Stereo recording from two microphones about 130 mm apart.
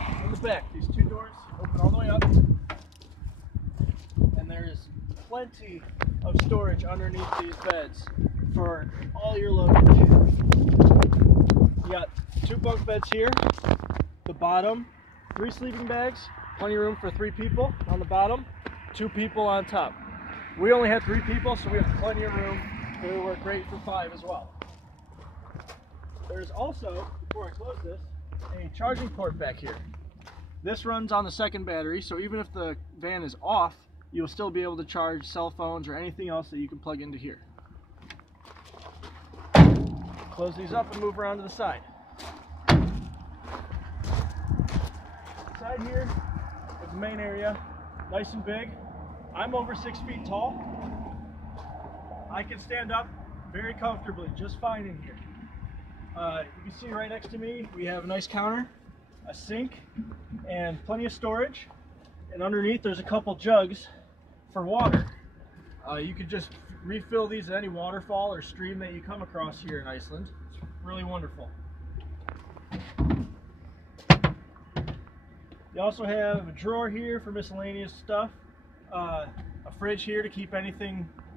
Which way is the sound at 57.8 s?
20° left (ahead or behind).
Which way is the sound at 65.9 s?
20° left (ahead or behind).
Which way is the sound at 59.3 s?
10° left (ahead or behind).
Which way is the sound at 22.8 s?
90° left.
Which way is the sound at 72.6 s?
Centre (ahead or behind).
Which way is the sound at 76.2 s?
5° right (ahead or behind).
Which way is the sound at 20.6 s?
15° left (ahead or behind).